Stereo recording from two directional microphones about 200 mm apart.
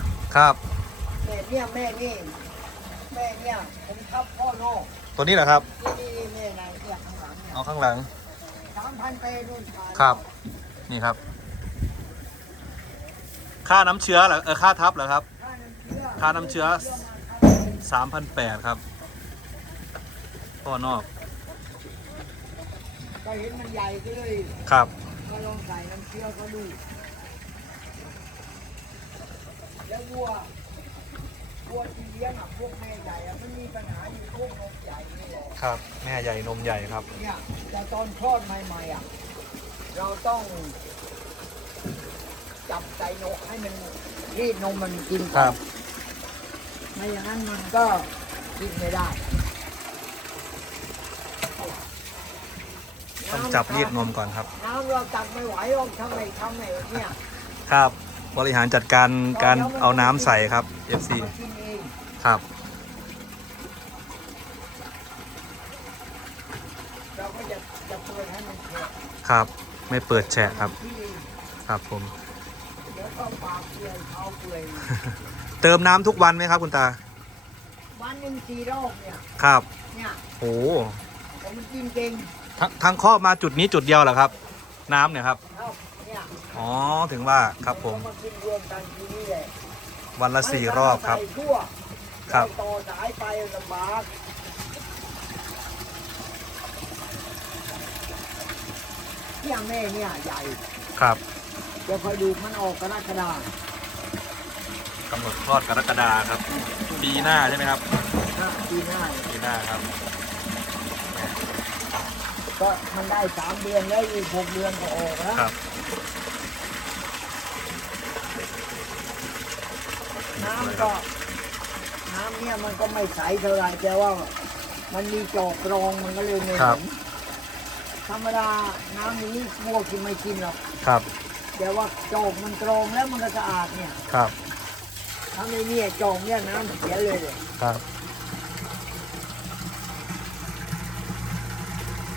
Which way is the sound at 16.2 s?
25° right (ahead or behind).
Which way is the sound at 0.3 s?
15° right (ahead or behind).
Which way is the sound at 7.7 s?
25° right (ahead or behind).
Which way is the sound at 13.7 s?
25° right (ahead or behind).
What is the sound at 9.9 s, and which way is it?
Speech, 20° right (ahead or behind).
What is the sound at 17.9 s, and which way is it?
Speech, 20° right (ahead or behind).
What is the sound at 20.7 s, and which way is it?
Speech, 25° right (ahead or behind).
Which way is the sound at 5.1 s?
25° right (ahead or behind).